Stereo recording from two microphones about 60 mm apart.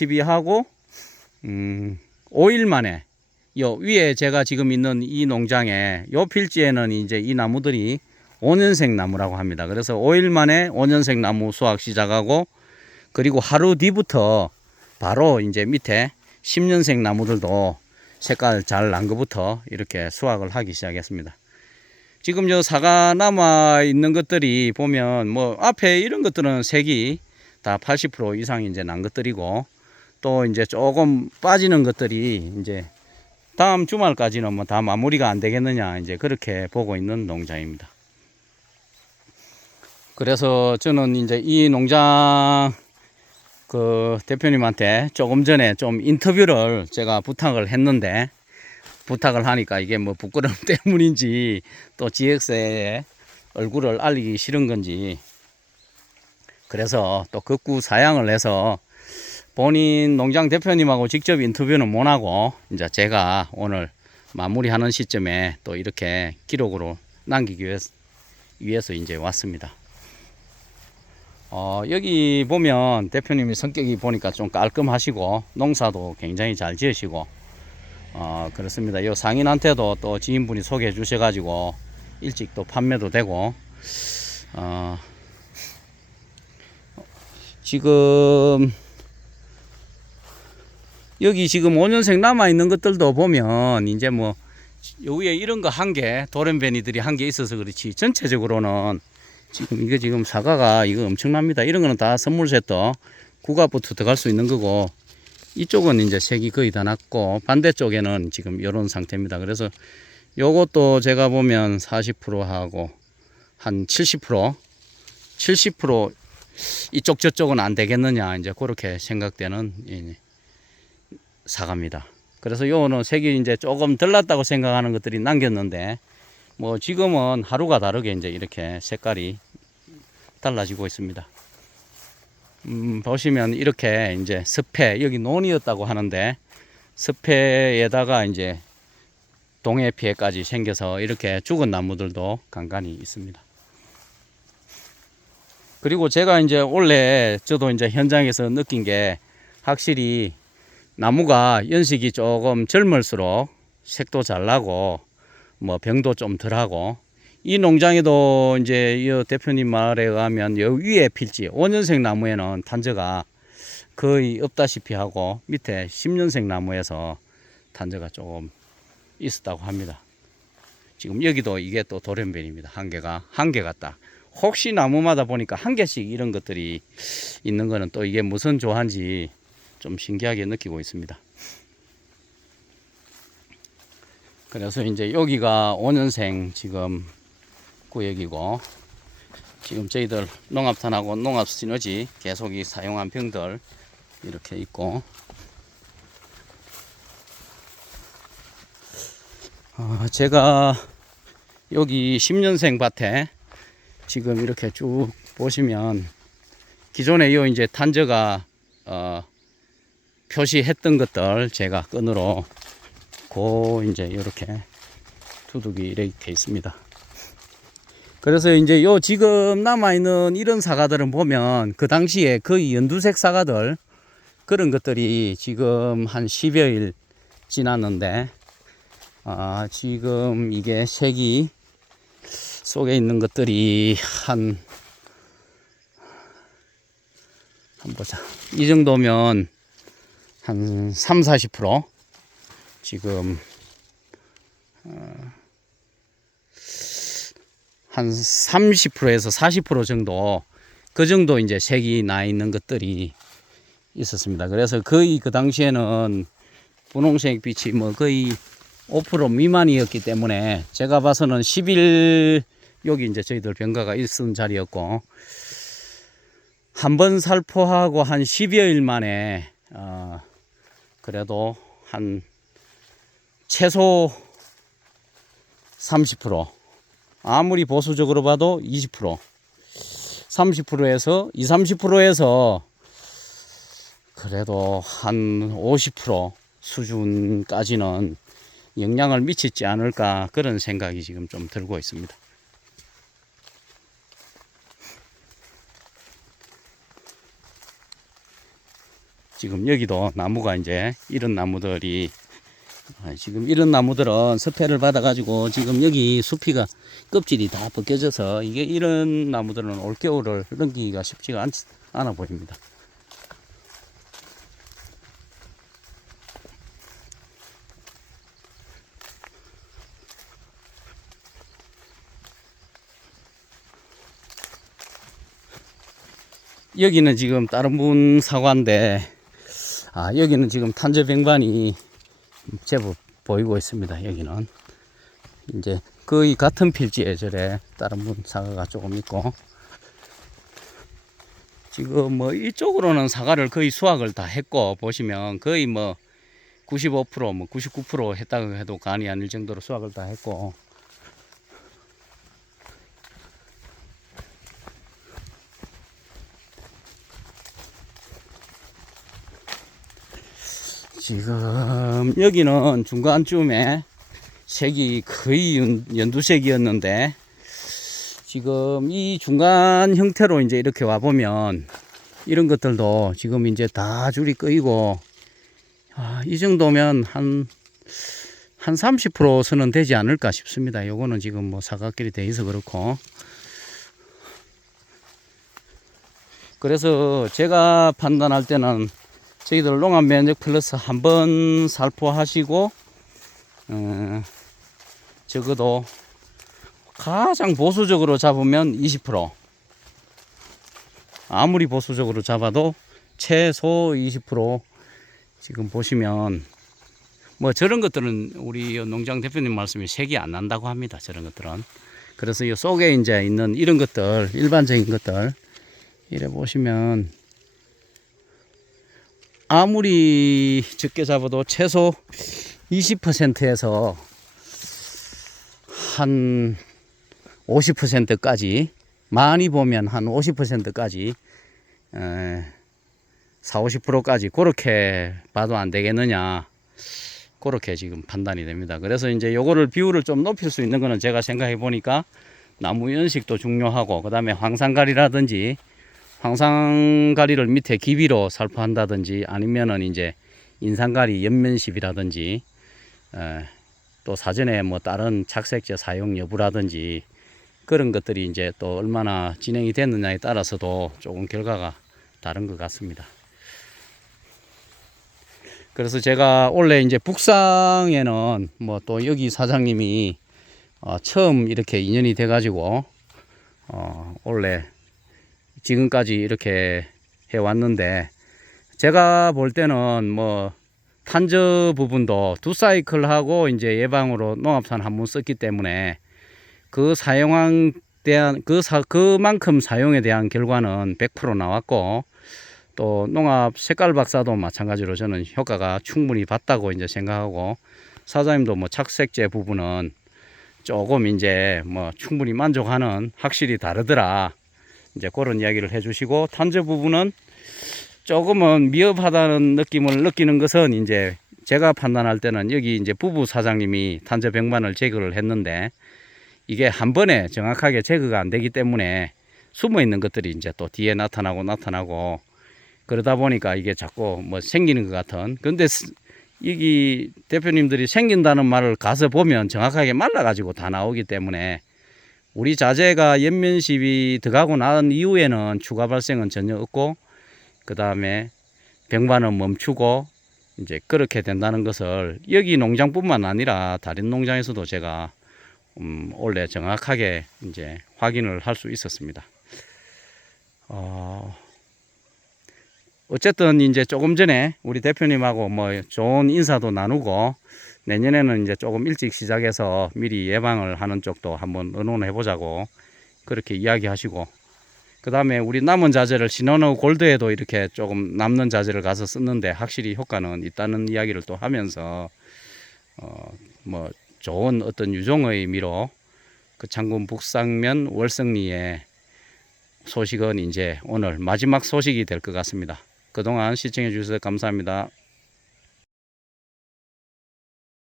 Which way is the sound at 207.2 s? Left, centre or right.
Left.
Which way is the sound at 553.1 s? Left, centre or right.
Left.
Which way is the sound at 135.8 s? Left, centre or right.
Centre.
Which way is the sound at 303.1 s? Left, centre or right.
Left.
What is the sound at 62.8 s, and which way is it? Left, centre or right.
Speech, centre.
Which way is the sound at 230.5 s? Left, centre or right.
Left.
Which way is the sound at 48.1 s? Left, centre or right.
Left.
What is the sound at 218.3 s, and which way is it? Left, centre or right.
Speech, left.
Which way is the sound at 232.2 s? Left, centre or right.
Left.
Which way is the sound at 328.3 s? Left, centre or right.
Centre.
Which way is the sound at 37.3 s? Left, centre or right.
Centre.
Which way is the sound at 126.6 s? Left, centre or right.
Left.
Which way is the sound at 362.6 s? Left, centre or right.
Left.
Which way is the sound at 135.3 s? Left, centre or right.
Left.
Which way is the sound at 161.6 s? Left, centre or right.
Centre.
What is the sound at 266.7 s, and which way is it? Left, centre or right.
A man's voice, left.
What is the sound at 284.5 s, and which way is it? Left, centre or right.
Speech, left.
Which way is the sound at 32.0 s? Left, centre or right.
Left.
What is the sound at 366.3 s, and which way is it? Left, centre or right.
Speech, left.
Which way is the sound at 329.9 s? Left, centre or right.
Left.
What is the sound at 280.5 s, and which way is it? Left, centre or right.
Speech, left.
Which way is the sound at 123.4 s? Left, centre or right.
Left.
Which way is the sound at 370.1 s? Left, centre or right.
Left.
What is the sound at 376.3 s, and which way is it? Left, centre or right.
Speech, left.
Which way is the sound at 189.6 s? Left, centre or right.
Centre.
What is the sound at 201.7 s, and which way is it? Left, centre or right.
Speech, left.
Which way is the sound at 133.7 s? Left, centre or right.
Centre.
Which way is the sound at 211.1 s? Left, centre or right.
Left.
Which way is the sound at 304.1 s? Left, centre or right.
Right.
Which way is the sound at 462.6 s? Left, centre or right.
Left.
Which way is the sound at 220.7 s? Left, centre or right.
Left.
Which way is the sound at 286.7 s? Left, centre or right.
Left.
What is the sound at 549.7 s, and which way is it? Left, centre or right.
Sniff, left.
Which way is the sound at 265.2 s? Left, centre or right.
Left.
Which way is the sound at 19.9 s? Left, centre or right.
Left.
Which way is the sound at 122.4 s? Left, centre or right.
Centre.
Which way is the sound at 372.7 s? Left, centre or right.
Left.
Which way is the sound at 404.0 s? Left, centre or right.
Left.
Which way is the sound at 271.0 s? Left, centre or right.
Left.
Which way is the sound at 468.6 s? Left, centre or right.
Centre.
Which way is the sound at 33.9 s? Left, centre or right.
Left.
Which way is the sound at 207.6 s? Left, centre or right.
Centre.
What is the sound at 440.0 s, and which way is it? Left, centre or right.
Speech, left.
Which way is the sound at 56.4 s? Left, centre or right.
Left.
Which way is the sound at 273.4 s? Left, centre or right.
Left.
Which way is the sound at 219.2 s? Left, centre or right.
Left.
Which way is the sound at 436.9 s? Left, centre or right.
Centre.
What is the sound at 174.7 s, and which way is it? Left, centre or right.
Speech, centre.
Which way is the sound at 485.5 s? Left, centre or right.
Centre.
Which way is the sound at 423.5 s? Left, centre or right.
Left.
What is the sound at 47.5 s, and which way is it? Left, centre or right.
Speech, left.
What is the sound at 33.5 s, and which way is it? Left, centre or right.
Speech, left.